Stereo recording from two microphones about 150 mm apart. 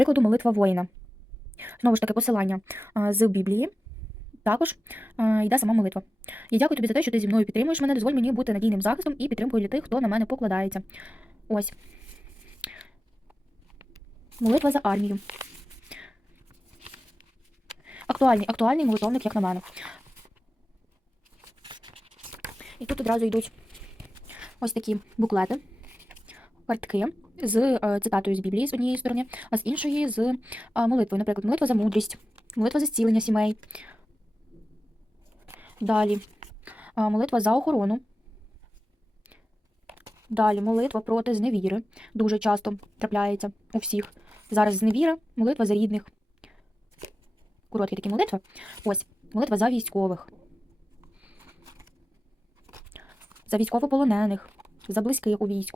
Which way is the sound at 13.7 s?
20° right (ahead or behind).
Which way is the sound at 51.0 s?
10° right (ahead or behind).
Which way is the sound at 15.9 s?
5° right (ahead or behind).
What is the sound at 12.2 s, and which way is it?
Whispering, 10° right (ahead or behind).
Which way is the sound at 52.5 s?
15° right (ahead or behind).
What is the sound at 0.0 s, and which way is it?
A woman's voice, 10° right (ahead or behind).